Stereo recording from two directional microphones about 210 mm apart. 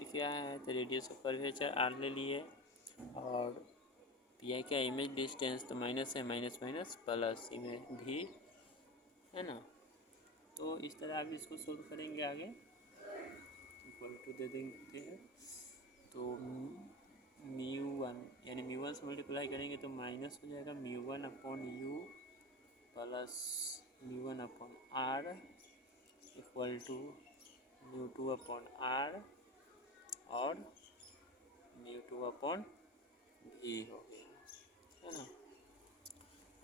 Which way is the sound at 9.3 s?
20° left (ahead or behind).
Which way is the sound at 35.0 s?
25° left (ahead or behind).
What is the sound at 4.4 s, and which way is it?
Speech, 25° left (ahead or behind).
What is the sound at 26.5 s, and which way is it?
Speech, 20° left (ahead or behind).